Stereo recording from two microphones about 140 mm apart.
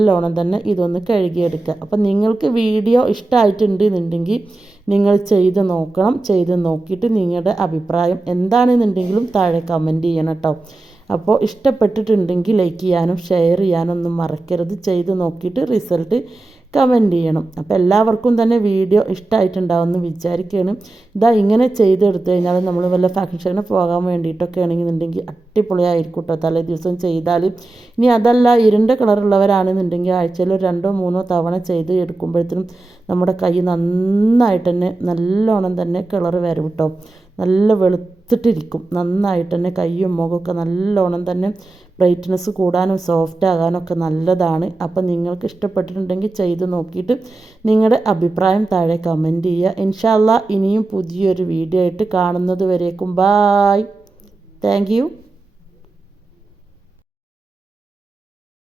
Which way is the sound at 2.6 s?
30° left (ahead or behind).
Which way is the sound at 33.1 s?
5° left (ahead or behind).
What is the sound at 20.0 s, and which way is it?
A woman's voice, centre (ahead or behind).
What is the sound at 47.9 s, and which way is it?
A woman's voice, centre (ahead or behind).